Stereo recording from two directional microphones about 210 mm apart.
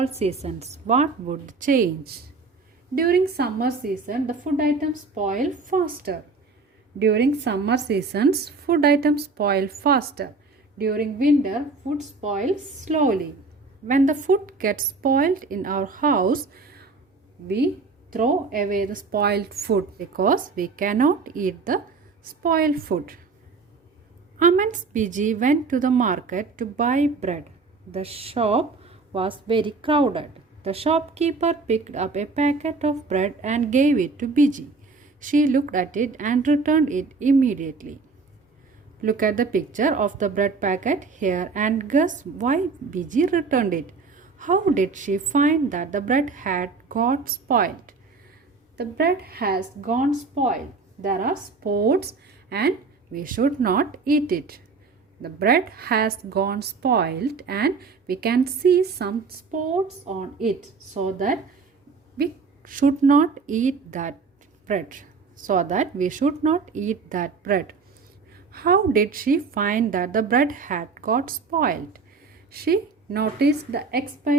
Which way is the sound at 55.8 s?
45° right (ahead or behind).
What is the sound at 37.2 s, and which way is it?
A woman's voice, 40° right (ahead or behind).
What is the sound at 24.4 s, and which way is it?
Speech, 40° right (ahead or behind).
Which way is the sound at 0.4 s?
30° right (ahead or behind).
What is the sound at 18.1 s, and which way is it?
Speech, 40° right (ahead or behind).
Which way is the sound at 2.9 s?
45° right (ahead or behind).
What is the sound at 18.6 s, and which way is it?
A woman's voice, 40° right (ahead or behind).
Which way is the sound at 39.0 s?
40° right (ahead or behind).